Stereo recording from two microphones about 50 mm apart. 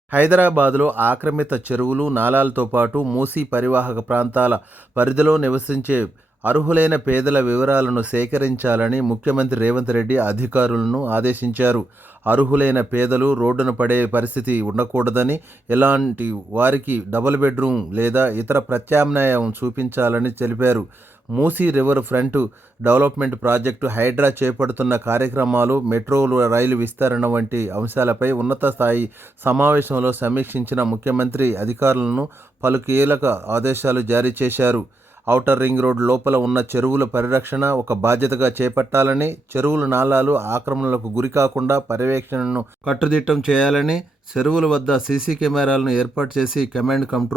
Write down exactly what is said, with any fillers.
హైదరాబాద్లో ఆక్రమిత చెరువులు, నాలాలతో పాటు మూసీ పరివాహక ప్రాంతాల పరిధిలో నివసించే అర్హులైన పేదల వివరాలను సేకరించాలని ముఖ్యమంత్రి రేవంత్ రెడ్డి అధికారులను ఆదేశించారు. అర్హులైన పేదలు రోడ్డున పడే పరిస్థితి ఉండకూడదని, ఇలాంటి వారికి డబుల్ బెడ్రూమ్ లేదా ఇతర ప్రత్యామ్నాయం చూపించాలని తెలిపారు. Musi river front development project, Hydraa చేపడుతున్న కార్యక్రమాలు, మెట్రో రైలు విస్తరణ వంటి అంశాలపై ఉన్నత స్థాయి సమావేశంలో సమీక్షించిన ముఖ్యమంత్రి అధికారులను పలు కీలక ఆదేశాలు జారీ చేశారు. ఔటర్ రింగ్ రోడ్ లోపల ఉన్న చెరువుల పరిరక్షణ ఒక బాధ్యతగా చేపట్టాలని, చెరువుల నాలాలు ఆక్రమణలకు గురికాకుండా పర్యవేక్షణను కట్టుదిట్టం చేయాలని, చెరువుల వద్ద సీసీ కెమెరాలను ఏర్పాటు చేసి కమాండ్ కంట్రోల్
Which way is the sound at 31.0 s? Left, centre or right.
Right.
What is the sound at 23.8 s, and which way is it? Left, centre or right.
Speech, right.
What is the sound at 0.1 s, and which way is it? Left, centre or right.
Speech, right.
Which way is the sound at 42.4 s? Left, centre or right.
Centre.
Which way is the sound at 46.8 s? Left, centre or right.
Centre.